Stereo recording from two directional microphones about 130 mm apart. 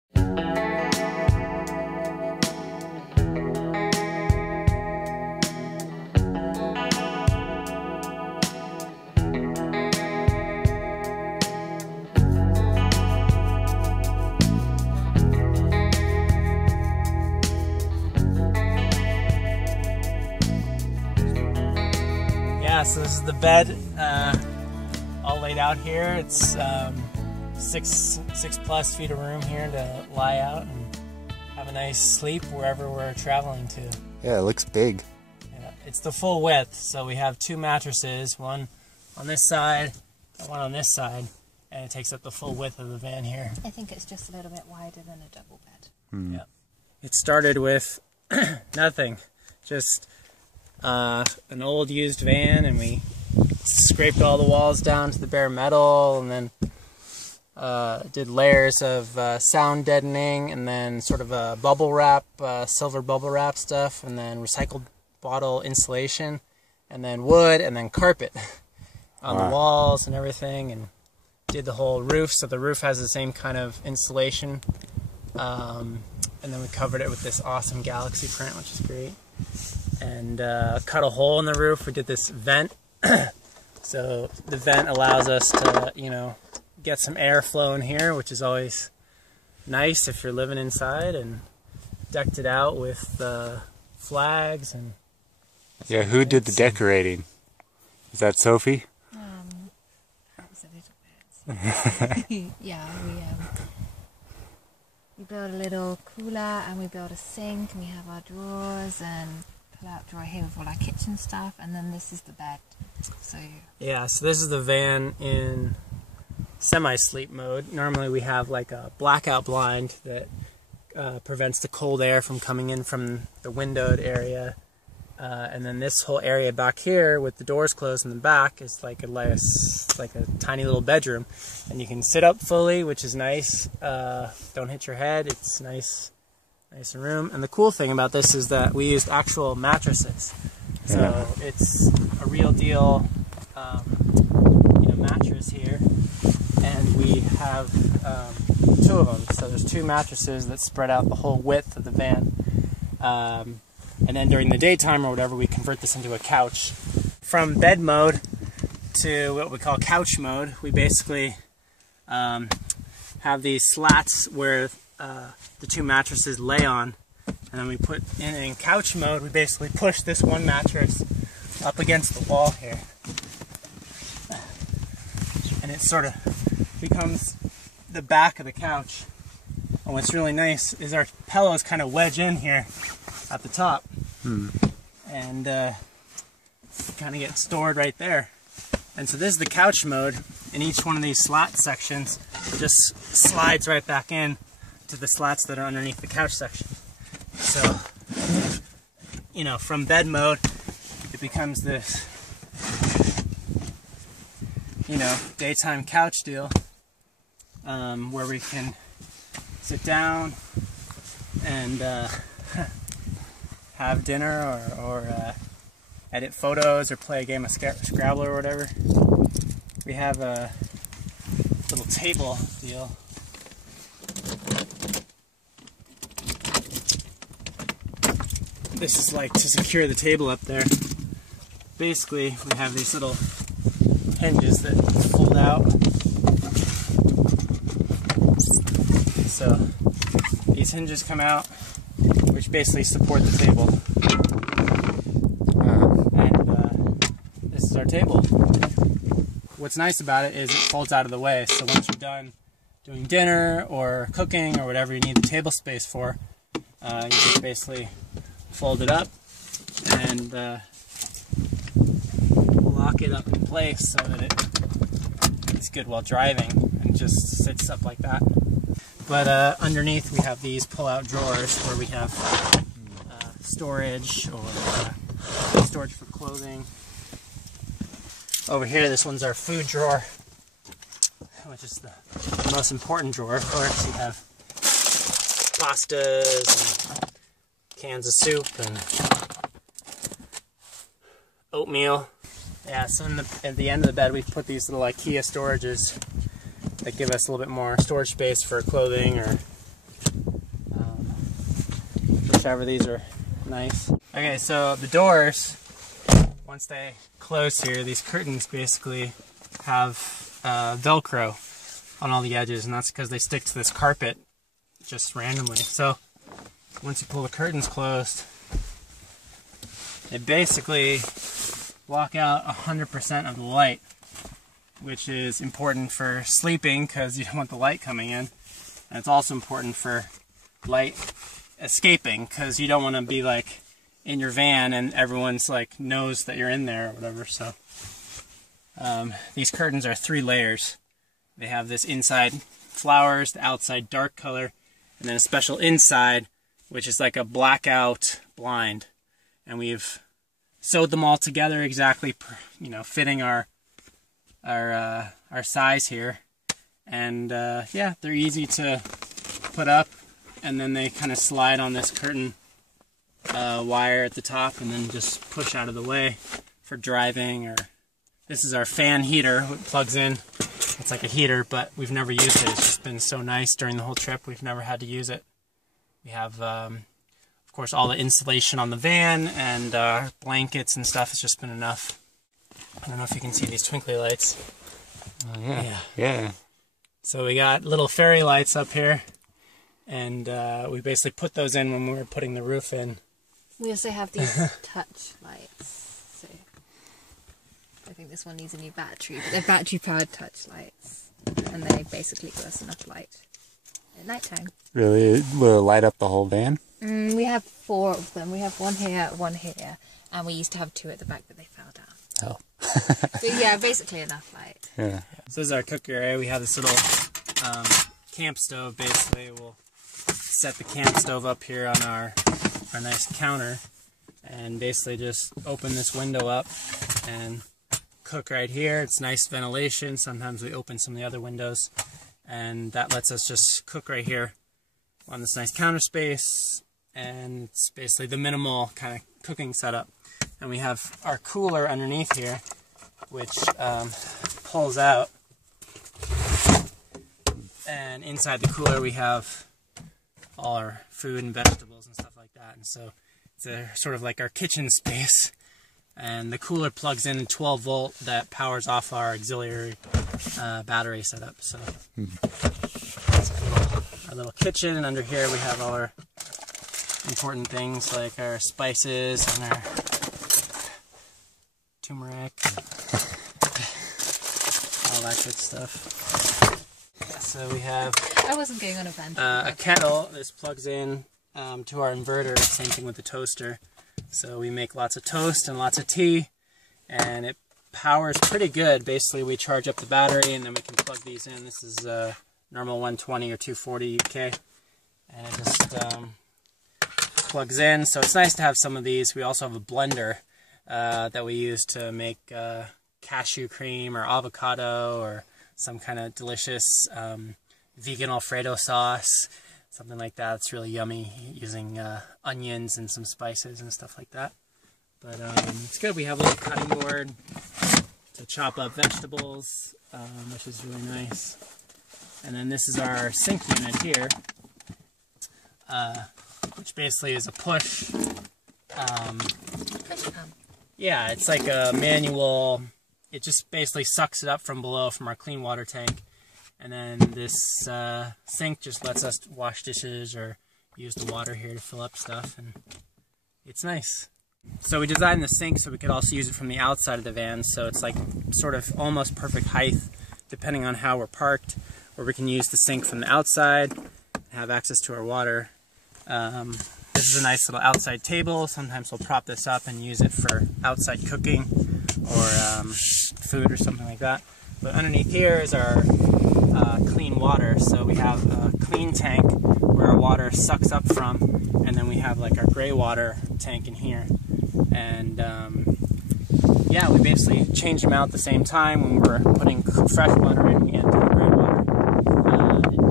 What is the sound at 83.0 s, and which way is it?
Cough, 25° right (ahead or behind).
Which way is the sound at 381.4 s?
15° left (ahead or behind).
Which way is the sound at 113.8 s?
50° right (ahead or behind).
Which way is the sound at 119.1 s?
45° right (ahead or behind).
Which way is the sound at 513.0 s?
10° left (ahead or behind).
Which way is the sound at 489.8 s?
45° left (ahead or behind).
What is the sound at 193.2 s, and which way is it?
Speech, centre (ahead or behind).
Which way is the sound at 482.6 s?
Centre (ahead or behind).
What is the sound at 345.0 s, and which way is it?
Speech, 5° right (ahead or behind).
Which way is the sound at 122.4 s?
25° right (ahead or behind).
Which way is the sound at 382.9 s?
40° left (ahead or behind).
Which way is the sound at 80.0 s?
15° right (ahead or behind).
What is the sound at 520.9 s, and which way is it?
Speech, 15° right (ahead or behind).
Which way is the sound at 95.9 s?
5° right (ahead or behind).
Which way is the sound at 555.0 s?
10° right (ahead or behind).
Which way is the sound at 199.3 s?
Centre (ahead or behind).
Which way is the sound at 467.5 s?
10° left (ahead or behind).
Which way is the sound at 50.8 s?
30° right (ahead or behind).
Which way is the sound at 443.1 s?
25° left (ahead or behind).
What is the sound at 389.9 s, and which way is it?
Speech, 40° left (ahead or behind).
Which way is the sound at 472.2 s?
10° right (ahead or behind).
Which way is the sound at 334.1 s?
5° left (ahead or behind).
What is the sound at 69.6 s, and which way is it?
Speech, 15° left (ahead or behind).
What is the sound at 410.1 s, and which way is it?
Speech, 40° right (ahead or behind).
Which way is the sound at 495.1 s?
Centre (ahead or behind).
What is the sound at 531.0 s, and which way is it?
Speech, 20° right (ahead or behind).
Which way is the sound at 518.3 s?
10° right (ahead or behind).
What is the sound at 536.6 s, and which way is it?
Speech, 10° right (ahead or behind).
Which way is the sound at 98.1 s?
10° right (ahead or behind).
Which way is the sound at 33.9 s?
30° right (ahead or behind).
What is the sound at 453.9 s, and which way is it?
Speech, centre (ahead or behind).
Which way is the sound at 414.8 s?
Centre (ahead or behind).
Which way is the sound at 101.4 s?
10° right (ahead or behind).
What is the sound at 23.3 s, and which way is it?
Speech, centre (ahead or behind).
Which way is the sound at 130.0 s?
5° right (ahead or behind).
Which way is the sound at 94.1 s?
50° right (ahead or behind).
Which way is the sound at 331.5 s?
5° right (ahead or behind).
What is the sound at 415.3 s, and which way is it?
Speech, 15° left (ahead or behind).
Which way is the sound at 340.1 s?
20° left (ahead or behind).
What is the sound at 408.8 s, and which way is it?
Speech, 15° right (ahead or behind).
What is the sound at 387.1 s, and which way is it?
Speech, 40° left (ahead or behind).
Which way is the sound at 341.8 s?
Centre (ahead or behind).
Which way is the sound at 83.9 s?
35° right (ahead or behind).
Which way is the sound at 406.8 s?
10° right (ahead or behind).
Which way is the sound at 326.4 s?
5° left (ahead or behind).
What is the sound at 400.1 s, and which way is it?
Speech, 20° right (ahead or behind).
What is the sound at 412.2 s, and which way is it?
Speech, 35° right (ahead or behind).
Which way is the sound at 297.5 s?
30° left (ahead or behind).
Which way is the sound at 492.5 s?
20° left (ahead or behind).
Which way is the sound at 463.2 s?
Centre (ahead or behind).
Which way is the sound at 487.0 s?
25° left (ahead or behind).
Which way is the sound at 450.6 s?
10° right (ahead or behind).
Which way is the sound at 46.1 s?
15° right (ahead or behind).